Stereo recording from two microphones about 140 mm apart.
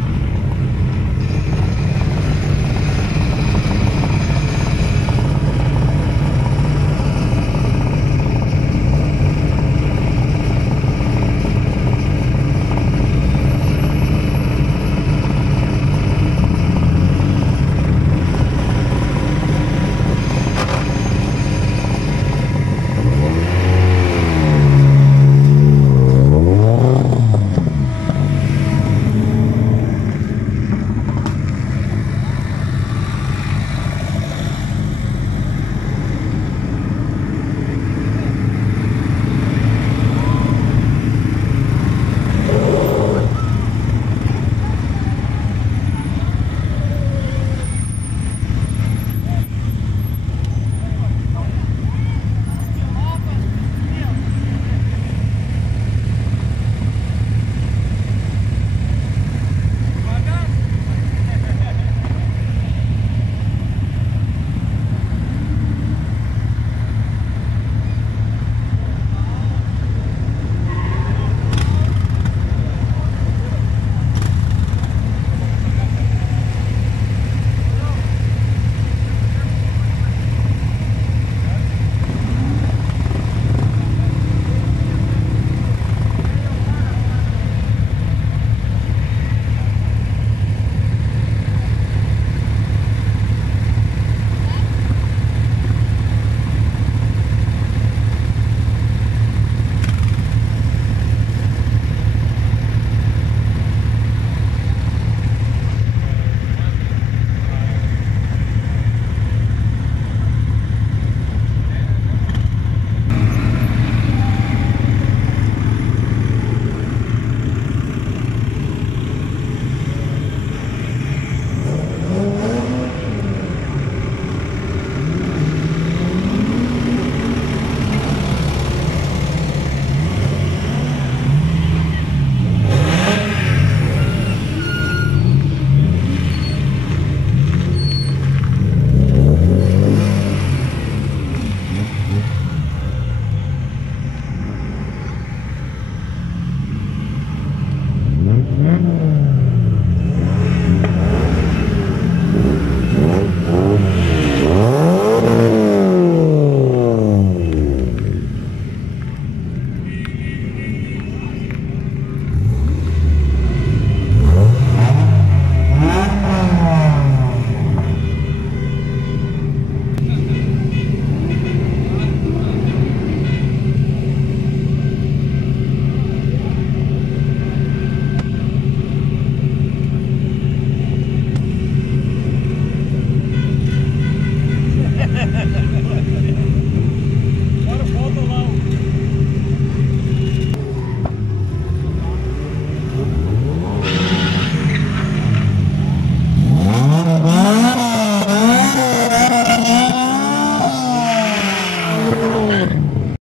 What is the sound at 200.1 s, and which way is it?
Vehicle, 60° left (ahead or behind).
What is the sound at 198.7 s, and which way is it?
Vehicle, 55° left (ahead or behind).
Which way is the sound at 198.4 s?
40° left (ahead or behind).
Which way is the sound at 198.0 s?
25° left (ahead or behind).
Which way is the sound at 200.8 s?
35° left (ahead or behind).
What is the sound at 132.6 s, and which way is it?
Vehicle, 45° right (ahead or behind).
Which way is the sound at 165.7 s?
5° left (ahead or behind).